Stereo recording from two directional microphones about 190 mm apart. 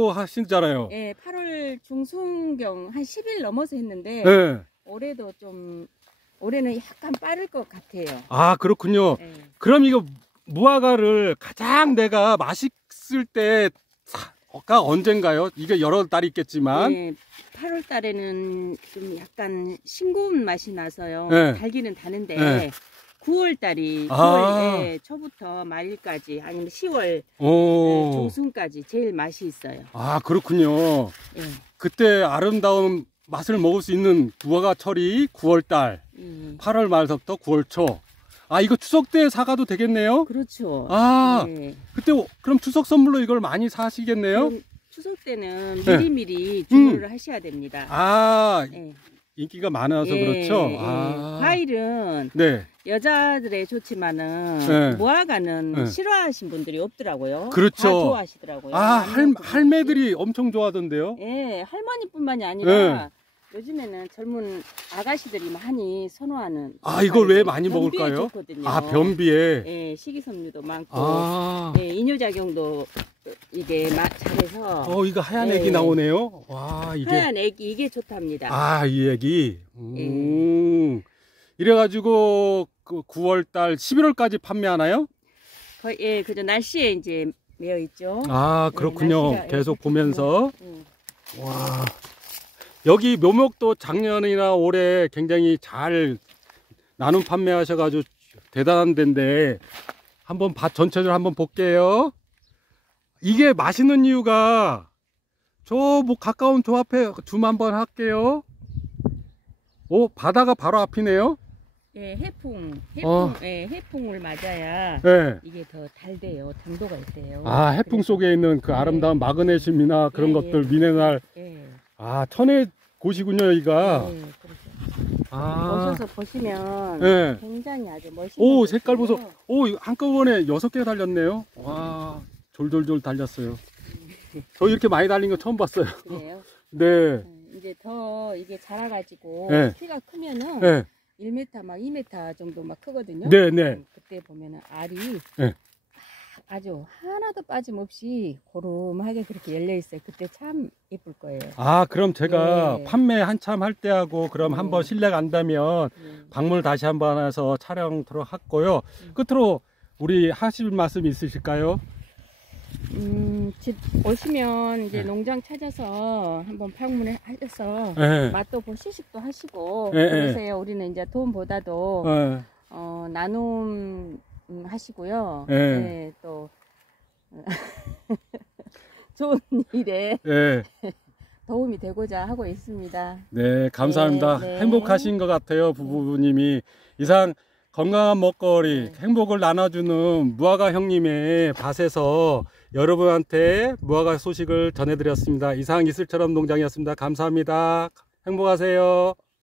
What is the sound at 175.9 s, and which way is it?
Speech, 20° right (ahead or behind).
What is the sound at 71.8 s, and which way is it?
Speech, 35° left (ahead or behind).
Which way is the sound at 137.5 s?
35° right (ahead or behind).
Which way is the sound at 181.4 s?
25° right (ahead or behind).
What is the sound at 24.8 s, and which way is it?
Speech, 55° left (ahead or behind).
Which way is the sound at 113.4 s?
55° right (ahead or behind).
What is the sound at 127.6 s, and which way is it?
Speech, 20° right (ahead or behind).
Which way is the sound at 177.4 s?
15° right (ahead or behind).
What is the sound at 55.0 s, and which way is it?
Speech, 45° left (ahead or behind).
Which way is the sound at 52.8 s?
45° left (ahead or behind).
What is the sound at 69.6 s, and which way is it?
Speech, 35° left (ahead or behind).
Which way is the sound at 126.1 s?
10° right (ahead or behind).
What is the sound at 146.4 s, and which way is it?
Speech, 40° right (ahead or behind).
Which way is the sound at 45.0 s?
55° left (ahead or behind).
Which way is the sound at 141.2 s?
45° right (ahead or behind).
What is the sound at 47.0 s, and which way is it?
Speech, 45° left (ahead or behind).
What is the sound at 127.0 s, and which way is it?
Speech, centre (ahead or behind).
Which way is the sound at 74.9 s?
Centre (ahead or behind).